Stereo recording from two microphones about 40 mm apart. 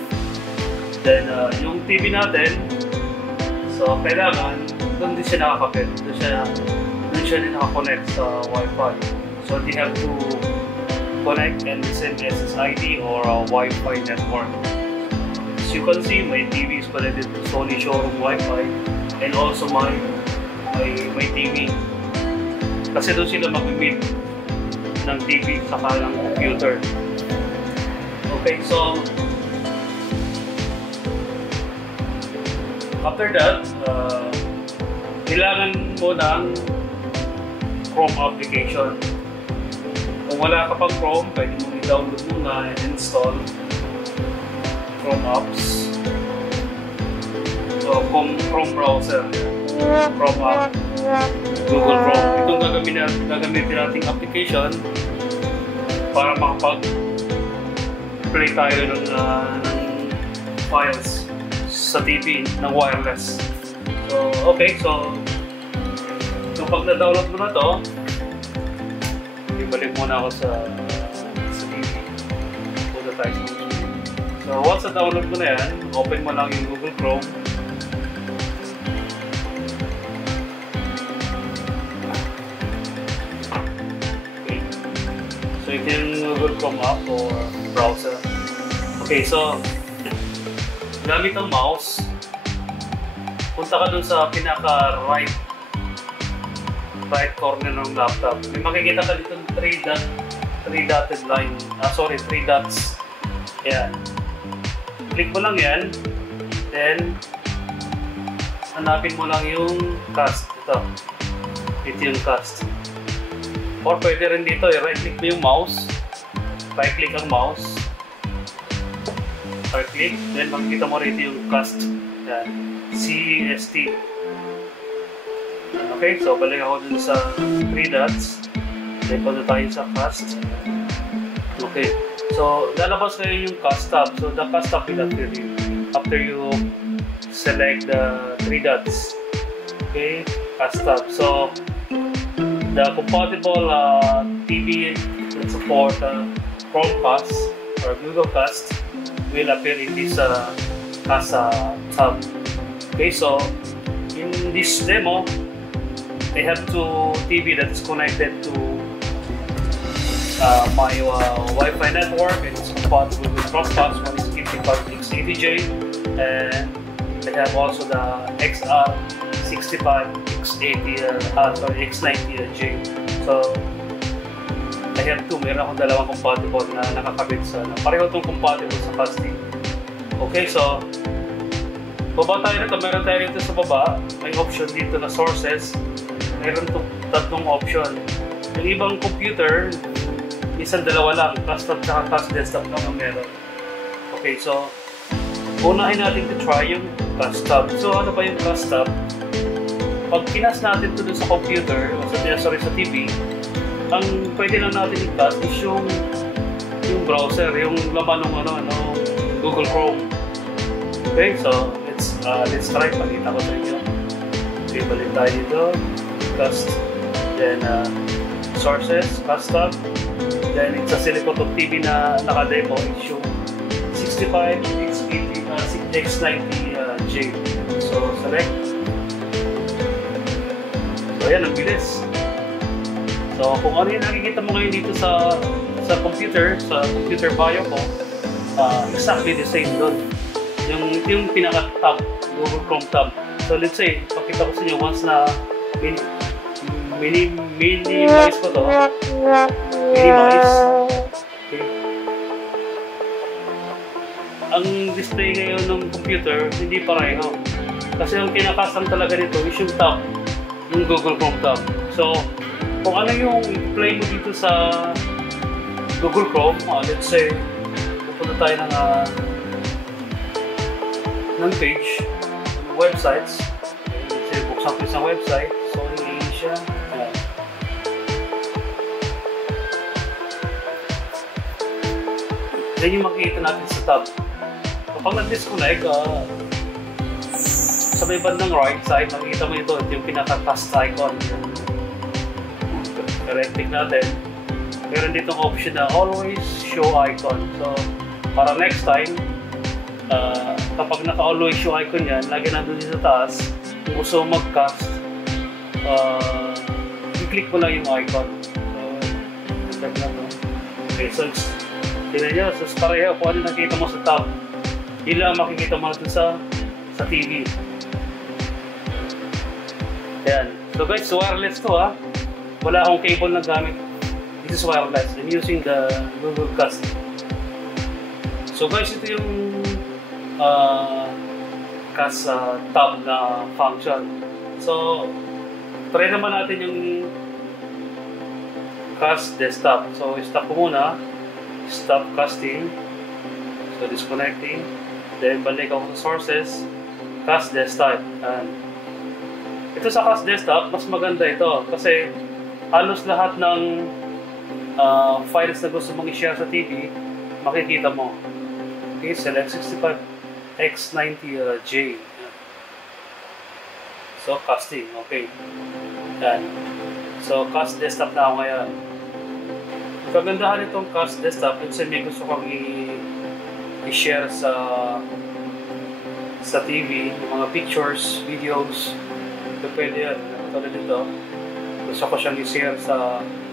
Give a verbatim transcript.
Then, uh, yung T V natin, so kailangan, doon din siya nakakapit. Doon siya, doon siya din nakakonect sa Wi-Fi. So, they have to connect and send S S I D or a Wi-Fi network. As you can see, my T V is connected to Sony showroom Wi-Fi and also my, my, my T V. Kasi doon sila mag-meet ng T V saka ng computer. Okay, so after that, uh, kailangan mo ng Chrome application. Kung wala ka pang Chrome, pwede mo i-download muna and install Chrome apps. So, kung Chrome browser, Chrome app, Google Chrome. Itong gagamitin, gagamitin nating application para makapag-play tayo ng, uh, ng files sa T V ng wireless. So, okay. So, kapag na-download mo na to, ibalik muna ako sa, sa T V. Punta tayo sa T V. So, once na-download mo na yan, open mo lang yung Google Chrome. Okay. So, you can Google Chrome app or browser. Okay, so, gamit ang mouse, punta ka dun sa pinaka-right right corner ng laptop. May makikita ka dito three dot three dotted line. Ah, sorry, three dots. Ayan. Click mo lang yan. Then, hanapin mo lang yung cast. Ito. Ito yung cast. Or pwede rin dito, i-right-click mo yung mouse. Right-click ang mouse. Right-click. Then, makikita mo rito yung cast. Ayan. C S T. Okay, so balik ako dun sa three dots. Then, punta tayo sa cast. Okay, so lalabas kayo yung cast tab. So, the cast tab will appear you after you select the three dots. Okay, cast tab. So, the compatible uh, T V that support uh, Chromecast or Google Cast will appear in this uh, cast uh, tab. Okay, so in this demo, I have two T V that is connected to uh, my uh, Wi-Fi network and it's compatible with Chromecast. One is fifty-five X A V J and I have also the X R sixty-five X eighty, uh, sorry, X ninety J. So I have two. Meron akong dalawang compatible na nakakabit sa na pareho itong compatible sa casting. Okay, so baba tayo nito. Meron tayo dito sa baba. May option dito na sources. Meron itong tatlong option. Yung ibang computer, isang dalawa lang, custom at cast desktop lang ang meron. Okay, so unahin natin to try yung custom. So ano ba yung custom? Pag kinas natin to dun sa computer o sa, sorry, sa T V, ang pwede lang natin i-cast is yung yung browser, yung laman ng ano, ano, Google Chrome. Okay, so let's uh, let's try. Pakita ko sa inyo. Okay, balik tayo dito. Cast, then uh, sources, custom. Then sa Silicon T V na naka-demo is yung sixty-five X ninety J. So select. So ayan, ang bilis. So kung ano yung nakikita mo ngayon dito sa sa computer, sa computer bio ko, uh, exactly the same doon. Yung, yung pinaka-tab, Google Chrome tab. So let's say, pakita ko sa inyo once na min, mini, minimize ko to. Minimize. Okay. Ang display ngayon ng computer, hindi pareho. Kasi ang kinakasang talaga nito is yung tab, yung Google Chrome tab. So, kung ano yung play mo dito sa Google Chrome, uh, let's say, pupunta tayo ng uh, ng page, websites. Let's say, buksan ko isang website. Sony Asia. Uh, yan yung makikita natin sa tab. Kapag nag-disconnect, uh, sa may bandang right side, makikita mo ito, ito yung pinaka-cast icon. Correcting natin. Meron ditong option na always show icon. So, para next time, uh, kapag naka-always show icon yan, lagi nandun sa taas, kung gusto mag-cast, uh, i-click mo lang yung icon. So, check na to. Okay, so, tinan nyo, so, pareho kung ano nakikita mo sa tab, yun lang makikita mo natin sa, sa T V. Ayan. So guys, wireless to ha. Wala akong cable na gamit. This is wireless. I'm using the Google Cast. So guys, ito yung uh, Cast uh, tab na function. So, try naman natin yung Cast desktop. So, stop ko muna. Stop casting. So, disconnecting. Then, balik ako sa sources. Cast desktop. And ito sa Cast desktop, mas maganda ito. Kasi, halos lahat ng uh, files na gusto mong i-share sa T V, makikita mo. Okay, select sixty-five X ninety J. So, casting. Okay. Yan. So, Cast desktop na ako ngayon. Ang kagandahan itong Cast desktop, kung may gusto kang i-share sa sa T V, yung mga pictures, videos, pwede yan. Katulad dito. Gusto ko siyang i-share sa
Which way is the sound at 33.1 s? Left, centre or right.
Centre.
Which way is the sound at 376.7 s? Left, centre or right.
Centre.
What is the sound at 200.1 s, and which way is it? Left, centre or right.
Speech, centre.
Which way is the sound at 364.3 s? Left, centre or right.
Centre.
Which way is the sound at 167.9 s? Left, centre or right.
Centre.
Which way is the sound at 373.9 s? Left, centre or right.
Centre.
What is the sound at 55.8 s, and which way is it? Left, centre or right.
Music, centre.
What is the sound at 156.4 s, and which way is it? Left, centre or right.
Speech, centre.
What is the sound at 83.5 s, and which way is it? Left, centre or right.
Music, centre.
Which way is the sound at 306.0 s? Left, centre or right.
Centre.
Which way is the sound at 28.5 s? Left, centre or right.
Centre.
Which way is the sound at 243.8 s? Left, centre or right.
Centre.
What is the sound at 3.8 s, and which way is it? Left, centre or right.
Speech, centre.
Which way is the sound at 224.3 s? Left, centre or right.
Centre.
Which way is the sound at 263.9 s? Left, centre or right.
Centre.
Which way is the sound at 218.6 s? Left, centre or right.
Centre.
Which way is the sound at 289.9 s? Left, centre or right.
Centre.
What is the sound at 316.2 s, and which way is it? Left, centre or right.
Speech, left.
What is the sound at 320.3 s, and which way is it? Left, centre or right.
Speech, centre.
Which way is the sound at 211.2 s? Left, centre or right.
Centre.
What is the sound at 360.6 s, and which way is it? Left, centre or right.
Speech, centre.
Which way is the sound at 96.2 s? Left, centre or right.
Centre.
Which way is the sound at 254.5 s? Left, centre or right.
Left.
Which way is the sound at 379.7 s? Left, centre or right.
Centre.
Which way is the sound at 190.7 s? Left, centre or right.
Centre.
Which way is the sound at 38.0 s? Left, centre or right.
Centre.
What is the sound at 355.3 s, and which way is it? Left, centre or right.
Speech, left.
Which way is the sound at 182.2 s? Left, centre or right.
Centre.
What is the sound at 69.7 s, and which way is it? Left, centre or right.
Speech, centre.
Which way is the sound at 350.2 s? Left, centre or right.
Left.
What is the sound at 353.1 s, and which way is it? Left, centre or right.
Speech, centre.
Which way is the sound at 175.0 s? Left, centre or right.
Centre.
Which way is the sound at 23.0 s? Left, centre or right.
Centre.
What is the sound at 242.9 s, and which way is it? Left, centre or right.
Speech, centre.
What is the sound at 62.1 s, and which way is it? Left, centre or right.
Speech, centre.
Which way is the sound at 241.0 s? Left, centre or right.
Left.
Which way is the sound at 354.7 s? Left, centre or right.
Centre.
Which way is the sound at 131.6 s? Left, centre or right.
Centre.